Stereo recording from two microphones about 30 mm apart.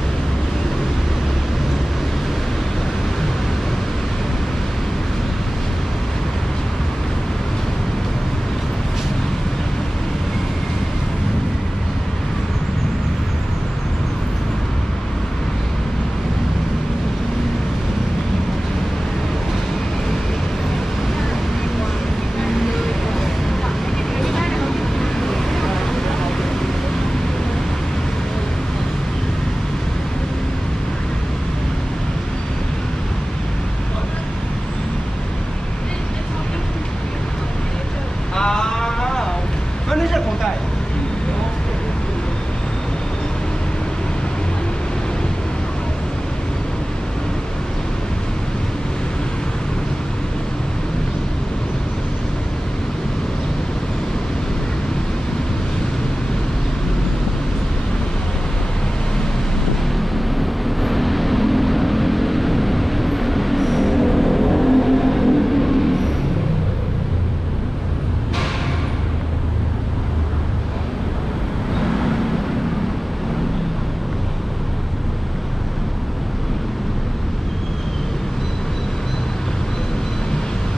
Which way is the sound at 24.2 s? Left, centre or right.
Centre.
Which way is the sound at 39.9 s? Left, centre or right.
Centre.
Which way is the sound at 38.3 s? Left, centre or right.
Left.